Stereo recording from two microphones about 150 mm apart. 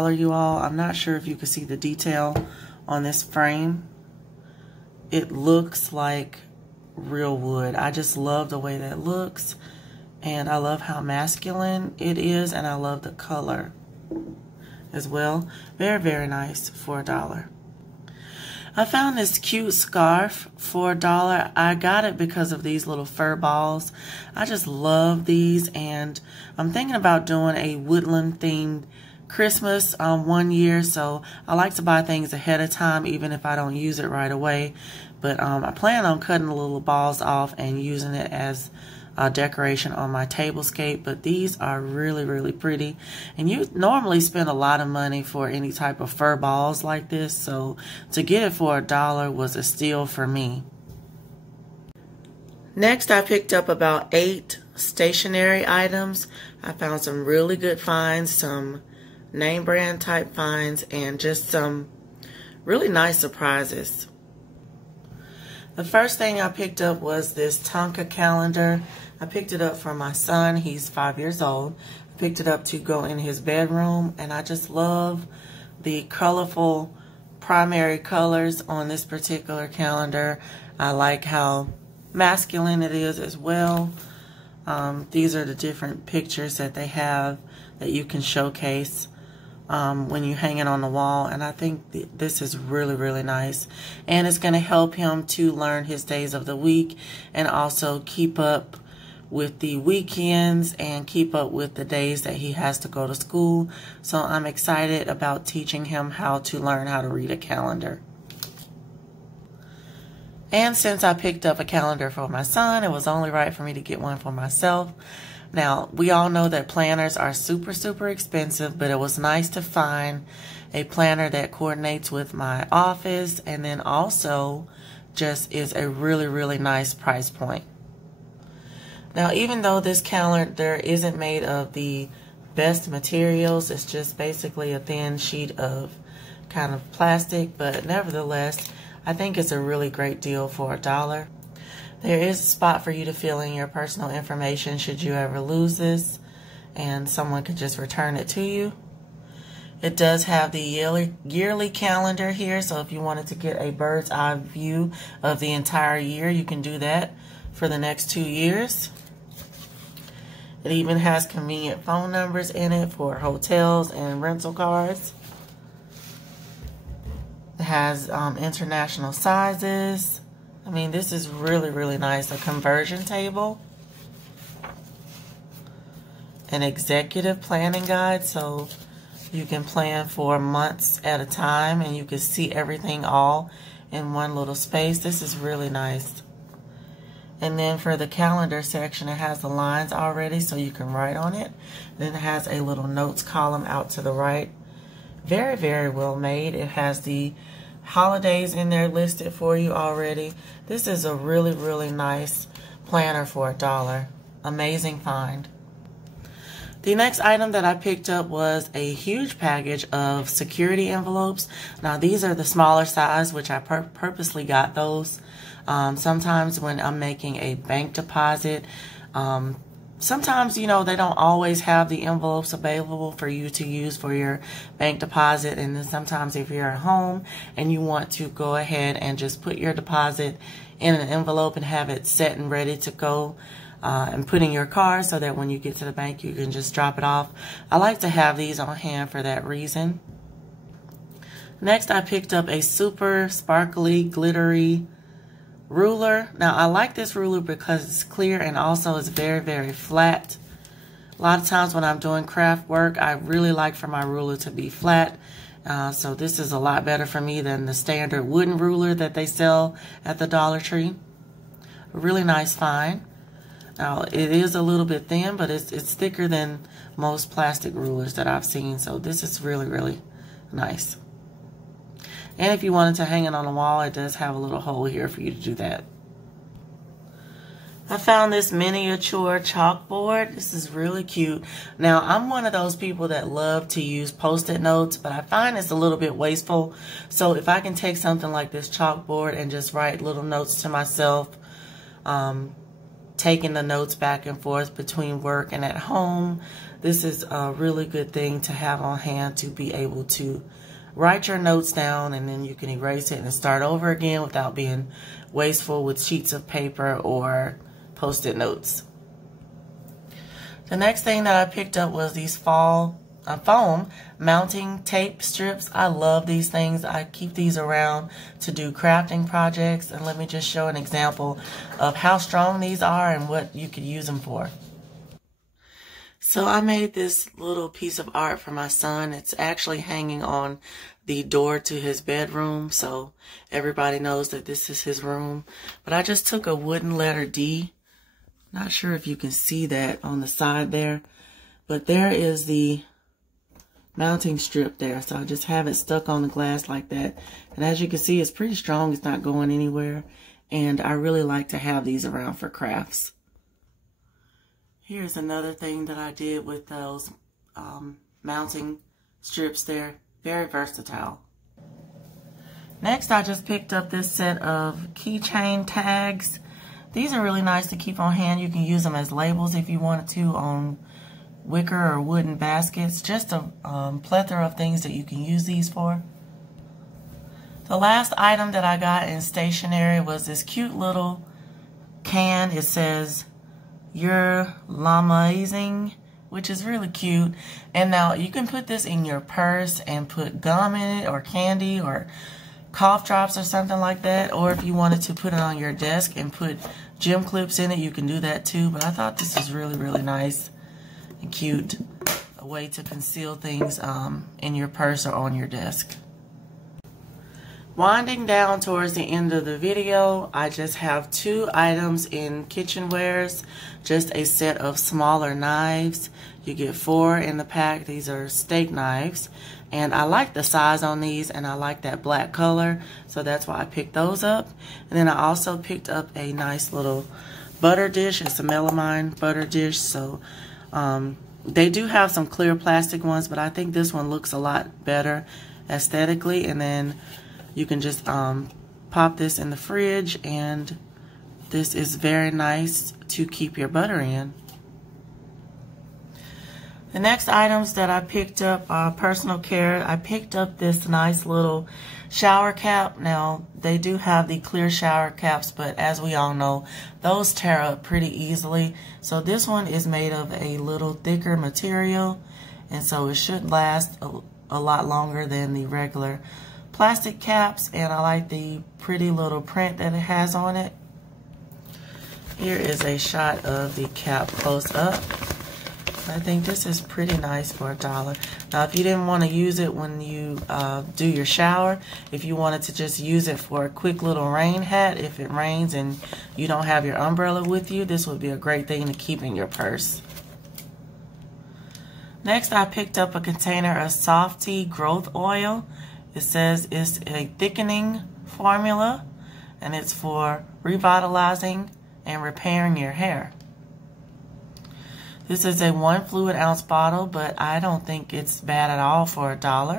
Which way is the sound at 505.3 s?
10° right (ahead or behind).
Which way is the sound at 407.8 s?
Centre (ahead or behind).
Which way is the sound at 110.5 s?
Centre (ahead or behind).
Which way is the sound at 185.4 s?
Centre (ahead or behind).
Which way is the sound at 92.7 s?
Centre (ahead or behind).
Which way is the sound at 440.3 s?
Centre (ahead or behind).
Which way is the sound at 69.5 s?
5° right (ahead or behind).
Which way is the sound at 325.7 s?
5° right (ahead or behind).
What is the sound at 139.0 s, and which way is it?
Speech, 5° right (ahead or behind).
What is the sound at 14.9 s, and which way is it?
A woman's voice, centre (ahead or behind).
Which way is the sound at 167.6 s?
Centre (ahead or behind).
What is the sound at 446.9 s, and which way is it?
A woman's voice, 5° right (ahead or behind).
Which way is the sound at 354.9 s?
15° right (ahead or behind).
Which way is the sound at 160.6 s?
Centre (ahead or behind).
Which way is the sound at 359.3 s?
15° right (ahead or behind).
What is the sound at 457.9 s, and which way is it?
A woman's voice, 15° right (ahead or behind).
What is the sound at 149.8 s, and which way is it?
Speech, centre (ahead or behind).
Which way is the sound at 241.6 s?
5° right (ahead or behind).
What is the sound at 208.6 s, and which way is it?
Speech, centre (ahead or behind).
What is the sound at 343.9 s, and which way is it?
Speech, 10° left (ahead or behind).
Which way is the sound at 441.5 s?
Centre (ahead or behind).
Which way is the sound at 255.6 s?
Centre (ahead or behind).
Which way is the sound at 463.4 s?
20° right (ahead or behind).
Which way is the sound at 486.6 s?
Centre (ahead or behind).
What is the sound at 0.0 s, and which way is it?
A woman's voice, 5° left (ahead or behind).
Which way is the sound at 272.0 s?
5° right (ahead or behind).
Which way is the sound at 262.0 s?
Centre (ahead or behind).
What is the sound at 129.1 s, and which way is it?
Speech, centre (ahead or behind).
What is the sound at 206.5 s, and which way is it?
A woman's voice, centre (ahead or behind).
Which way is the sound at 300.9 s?
15° right (ahead or behind).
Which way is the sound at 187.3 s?
5° right (ahead or behind).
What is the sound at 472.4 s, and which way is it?
Speech, centre (ahead or behind).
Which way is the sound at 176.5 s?
Centre (ahead or behind).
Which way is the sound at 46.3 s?
Centre (ahead or behind).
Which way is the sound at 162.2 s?
Centre (ahead or behind).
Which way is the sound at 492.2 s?
5° right (ahead or behind).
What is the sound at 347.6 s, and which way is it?
Speech, 10° left (ahead or behind).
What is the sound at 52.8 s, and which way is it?
Speech, centre (ahead or behind).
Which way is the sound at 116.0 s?
Centre (ahead or behind).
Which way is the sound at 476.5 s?
Centre (ahead or behind).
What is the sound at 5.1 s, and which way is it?
A woman's voice, centre (ahead or behind).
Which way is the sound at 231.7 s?
Centre (ahead or behind).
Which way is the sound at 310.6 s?
Centre (ahead or behind).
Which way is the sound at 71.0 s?
15° left (ahead or behind).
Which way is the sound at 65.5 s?
Centre (ahead or behind).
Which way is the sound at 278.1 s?
Centre (ahead or behind).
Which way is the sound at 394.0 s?
5° right (ahead or behind).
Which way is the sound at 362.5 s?
5° right (ahead or behind).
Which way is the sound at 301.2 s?
15° right (ahead or behind).